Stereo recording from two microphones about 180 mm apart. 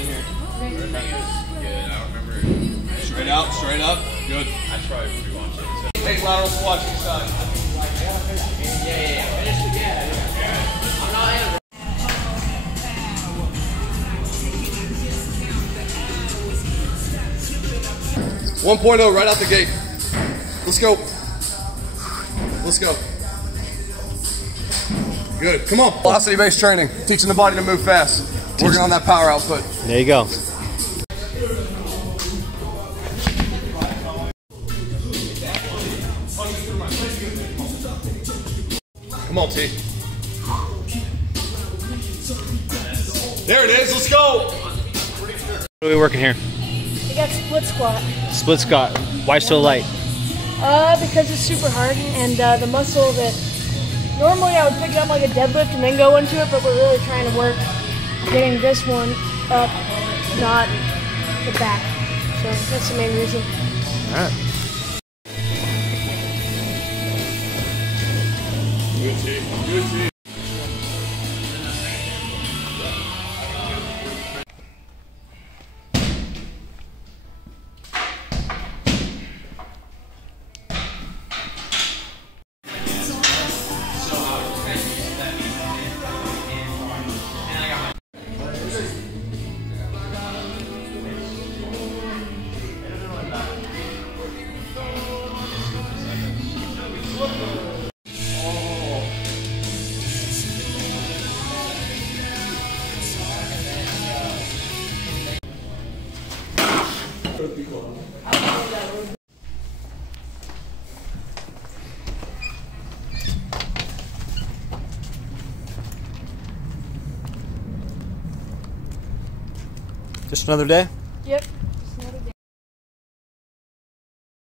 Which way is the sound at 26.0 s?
5° right (ahead or behind).